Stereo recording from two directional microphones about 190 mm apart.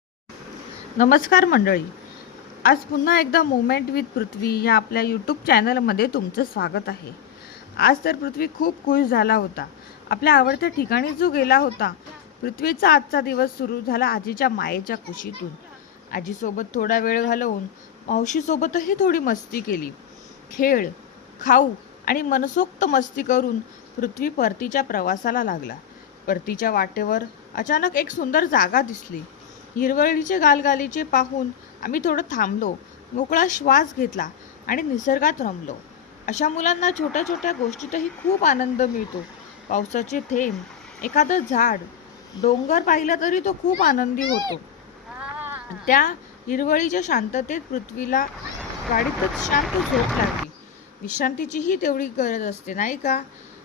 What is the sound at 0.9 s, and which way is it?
A woman's voice, 45° left (ahead or behind).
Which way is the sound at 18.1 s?
40° left (ahead or behind).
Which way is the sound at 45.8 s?
45° left (ahead or behind).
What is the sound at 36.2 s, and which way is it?
A woman's voice, 40° left (ahead or behind).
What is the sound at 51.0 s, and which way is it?
A woman's voice, 45° left (ahead or behind).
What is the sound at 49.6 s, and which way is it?
Speech, centre (ahead or behind).